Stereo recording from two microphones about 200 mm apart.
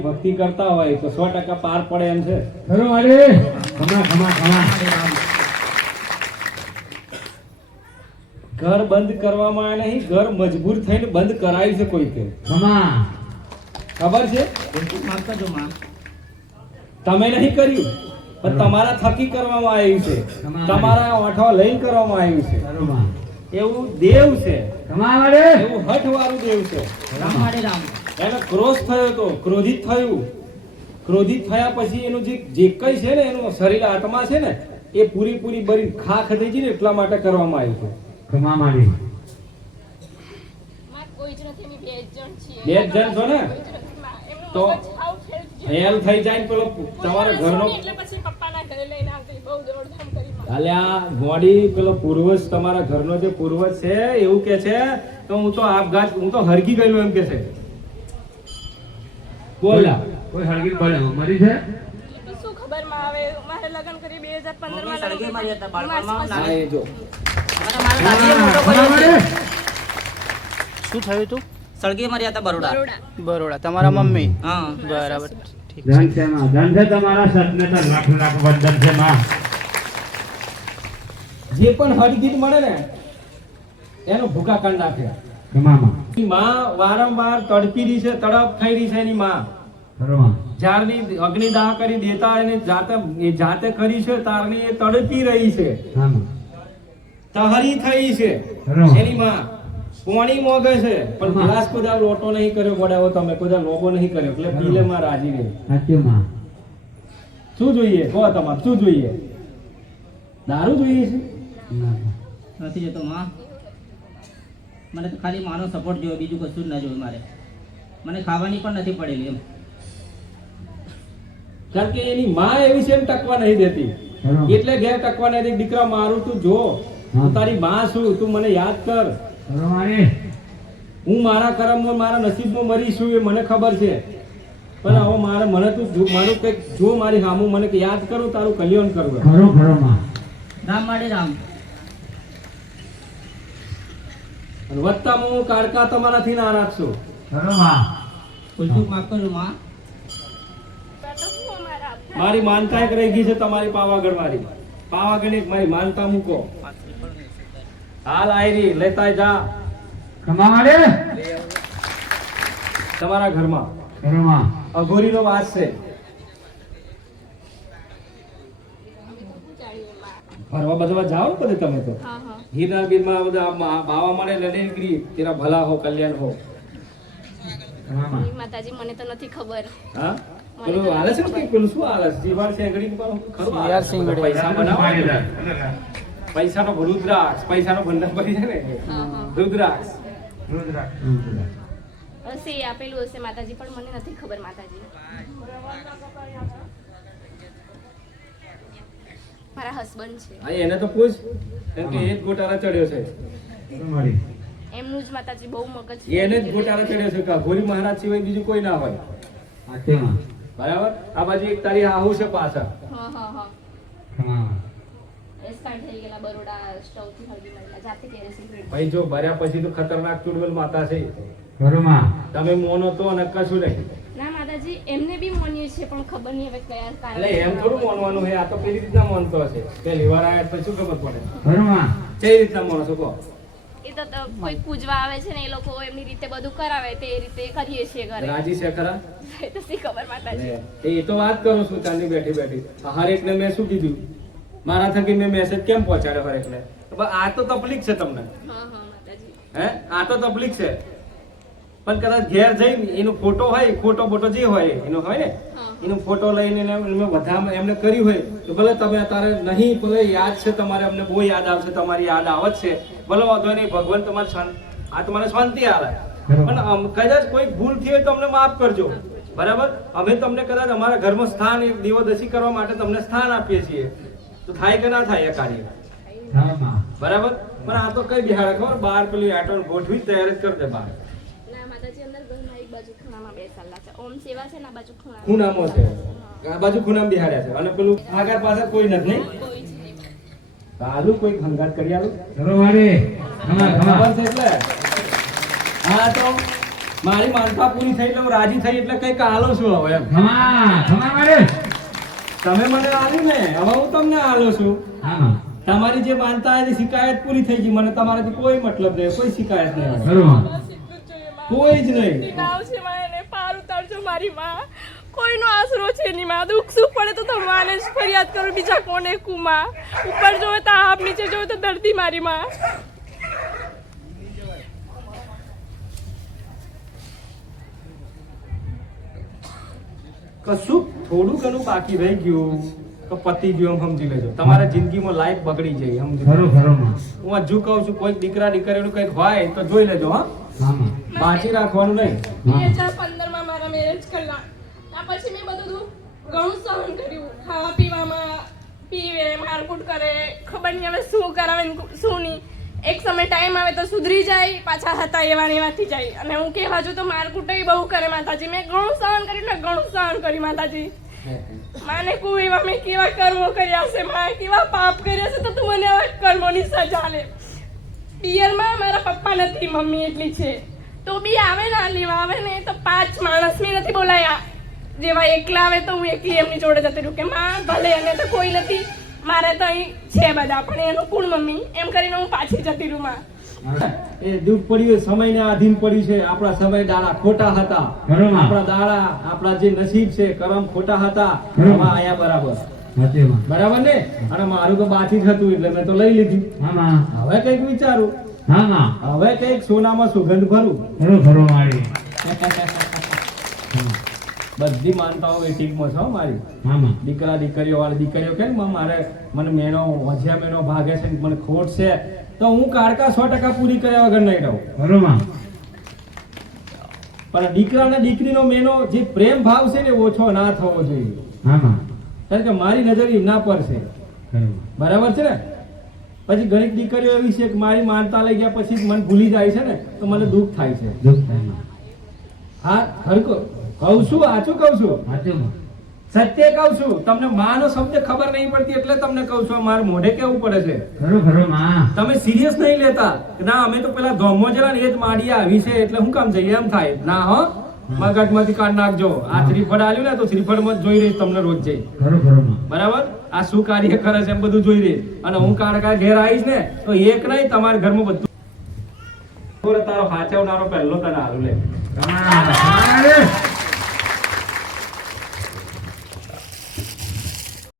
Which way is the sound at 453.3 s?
5° right (ahead or behind).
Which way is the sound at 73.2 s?
Centre (ahead or behind).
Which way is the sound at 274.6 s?
5° right (ahead or behind).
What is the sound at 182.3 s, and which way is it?
Speech, 15° right (ahead or behind).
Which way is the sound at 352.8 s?
10° left (ahead or behind).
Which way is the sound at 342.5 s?
20° left (ahead or behind).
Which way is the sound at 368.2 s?
15° left (ahead or behind).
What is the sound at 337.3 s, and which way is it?
A man's voice, 5° right (ahead or behind).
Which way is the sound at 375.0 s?
10° left (ahead or behind).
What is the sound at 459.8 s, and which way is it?
A man's voice, 5° right (ahead or behind).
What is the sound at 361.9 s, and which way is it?
A woman's voice, 10° left (ahead or behind).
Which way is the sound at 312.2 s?
20° left (ahead or behind).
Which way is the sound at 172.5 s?
50° right (ahead or behind).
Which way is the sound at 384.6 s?
25° right (ahead or behind).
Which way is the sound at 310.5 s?
25° left (ahead or behind).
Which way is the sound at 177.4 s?
50° left (ahead or behind).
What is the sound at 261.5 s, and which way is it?
A man's voice, 15° right (ahead or behind).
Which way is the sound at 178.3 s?
Centre (ahead or behind).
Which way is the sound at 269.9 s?
5° right (ahead or behind).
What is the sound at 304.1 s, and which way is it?
A woman's voice, 25° right (ahead or behind).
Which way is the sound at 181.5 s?
50° right (ahead or behind).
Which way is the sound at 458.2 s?
Centre (ahead or behind).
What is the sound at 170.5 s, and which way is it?
A man's voice, 40° right (ahead or behind).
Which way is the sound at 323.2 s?
50° right (ahead or behind).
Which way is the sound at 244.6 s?
65° right (ahead or behind).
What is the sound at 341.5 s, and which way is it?
Speech, 20° right (ahead or behind).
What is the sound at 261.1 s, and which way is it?
A man's voice, 35° right (ahead or behind).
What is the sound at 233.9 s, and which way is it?
A woman's voice, 10° left (ahead or behind).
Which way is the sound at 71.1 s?
5° right (ahead or behind).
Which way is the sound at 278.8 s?
30° right (ahead or behind).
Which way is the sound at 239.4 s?
5° left (ahead or behind).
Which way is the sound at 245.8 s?
15° right (ahead or behind).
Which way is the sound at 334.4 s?
Centre (ahead or behind).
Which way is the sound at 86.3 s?
25° right (ahead or behind).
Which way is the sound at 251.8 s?
10° right (ahead or behind).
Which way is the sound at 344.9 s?
20° left (ahead or behind).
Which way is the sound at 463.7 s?
55° left (ahead or behind).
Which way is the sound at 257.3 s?
55° right (ahead or behind).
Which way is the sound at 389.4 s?
25° right (ahead or behind).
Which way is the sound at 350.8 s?
10° left (ahead or behind).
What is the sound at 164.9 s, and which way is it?
Speech, 20° right (ahead or behind).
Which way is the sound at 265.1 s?
5° right (ahead or behind).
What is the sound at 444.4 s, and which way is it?
A man's voice, 10° right (ahead or behind).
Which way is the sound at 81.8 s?
20° right (ahead or behind).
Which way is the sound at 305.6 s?
30° right (ahead or behind).